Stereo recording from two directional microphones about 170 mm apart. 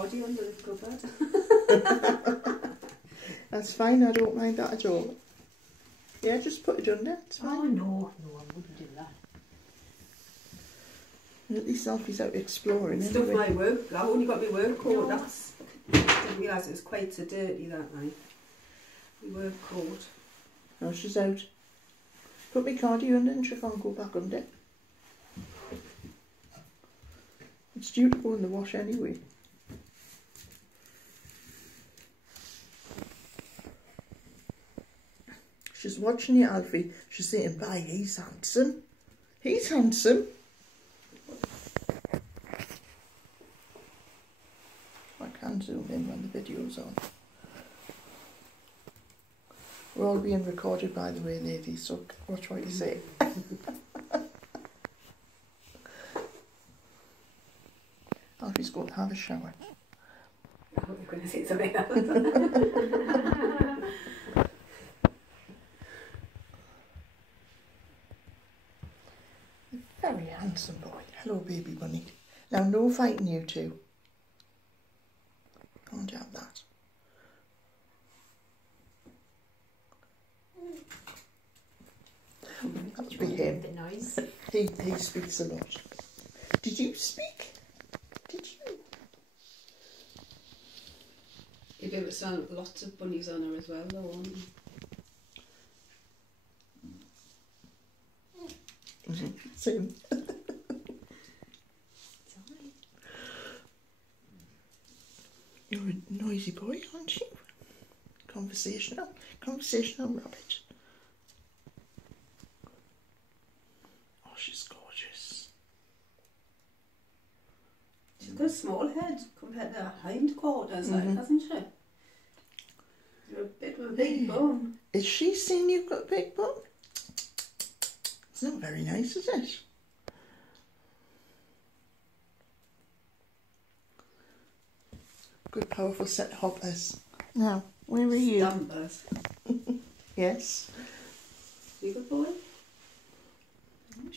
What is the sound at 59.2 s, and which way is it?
Speech, 5° right (ahead or behind).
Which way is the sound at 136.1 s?
5° left (ahead or behind).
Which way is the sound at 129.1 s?
20° left (ahead or behind).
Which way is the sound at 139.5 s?
15° left (ahead or behind).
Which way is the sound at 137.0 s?
20° left (ahead or behind).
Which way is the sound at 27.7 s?
10° left (ahead or behind).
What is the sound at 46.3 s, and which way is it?
Speech, centre (ahead or behind).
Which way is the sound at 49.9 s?
Centre (ahead or behind).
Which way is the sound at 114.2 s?
15° left (ahead or behind).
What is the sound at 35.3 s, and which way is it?
Speech, 15° left (ahead or behind).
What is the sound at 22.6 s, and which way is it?
Speech, 15° left (ahead or behind).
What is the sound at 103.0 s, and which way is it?
Sniff, 10° left (ahead or behind).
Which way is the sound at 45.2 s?
Centre (ahead or behind).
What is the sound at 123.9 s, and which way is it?
Speech, 15° left (ahead or behind).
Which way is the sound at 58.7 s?
Centre (ahead or behind).